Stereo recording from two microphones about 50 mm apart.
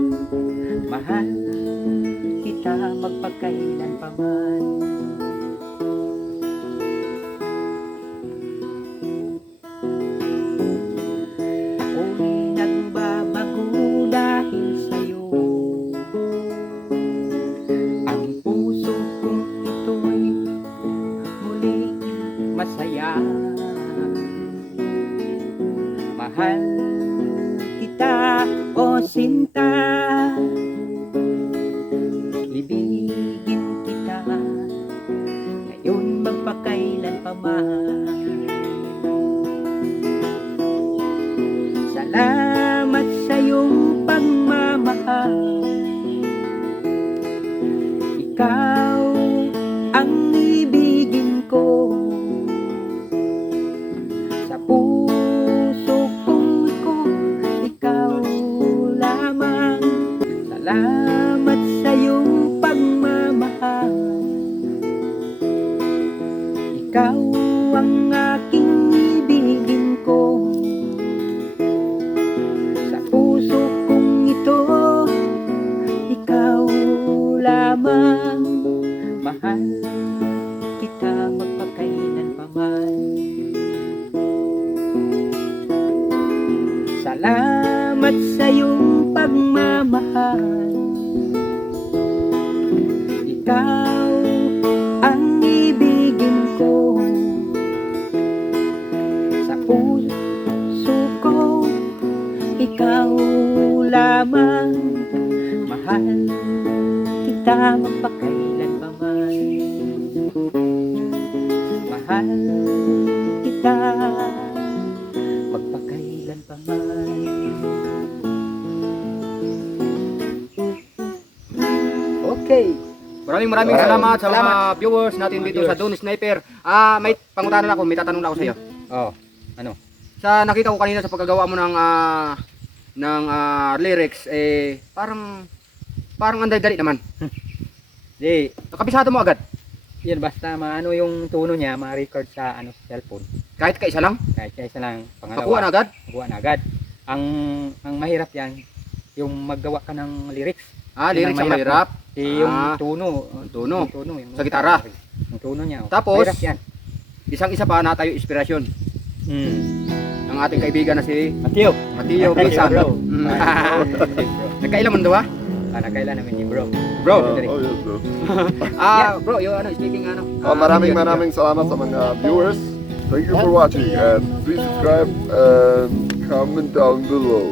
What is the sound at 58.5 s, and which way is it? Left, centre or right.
Music, left.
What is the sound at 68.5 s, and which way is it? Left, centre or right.
Music, left.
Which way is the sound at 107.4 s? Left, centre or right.
Left.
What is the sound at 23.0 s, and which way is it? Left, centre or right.
Music, left.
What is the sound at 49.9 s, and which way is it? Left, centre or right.
Music, left.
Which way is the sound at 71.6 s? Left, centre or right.
Left.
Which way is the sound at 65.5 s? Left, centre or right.
Left.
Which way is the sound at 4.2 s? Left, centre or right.
Left.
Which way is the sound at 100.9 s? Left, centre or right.
Left.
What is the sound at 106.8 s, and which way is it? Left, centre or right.
Music, left.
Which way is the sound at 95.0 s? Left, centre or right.
Left.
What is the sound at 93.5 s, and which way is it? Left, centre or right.
Music, left.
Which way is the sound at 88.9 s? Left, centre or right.
Left.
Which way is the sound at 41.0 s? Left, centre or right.
Centre.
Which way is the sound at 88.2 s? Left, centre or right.
Left.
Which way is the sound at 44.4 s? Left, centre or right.
Left.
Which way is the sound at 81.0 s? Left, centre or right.
Left.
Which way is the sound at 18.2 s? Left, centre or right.
Left.